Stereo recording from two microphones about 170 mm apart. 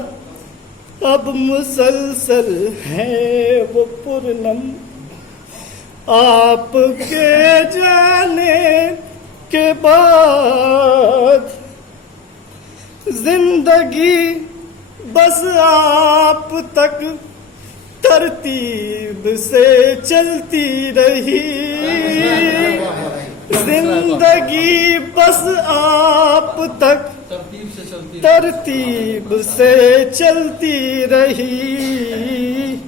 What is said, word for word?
अब मुसलसल है वो पूर्णम आपके जाने के बाद, जिंदगी बस आप तक तरतीब से चलती रही, जिंदगी बस आप तक तरतीब से चलती रही।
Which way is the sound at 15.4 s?
15° right (ahead or behind).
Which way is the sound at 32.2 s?
Centre (ahead or behind).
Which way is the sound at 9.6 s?
5° right (ahead or behind).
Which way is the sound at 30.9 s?
5° right (ahead or behind).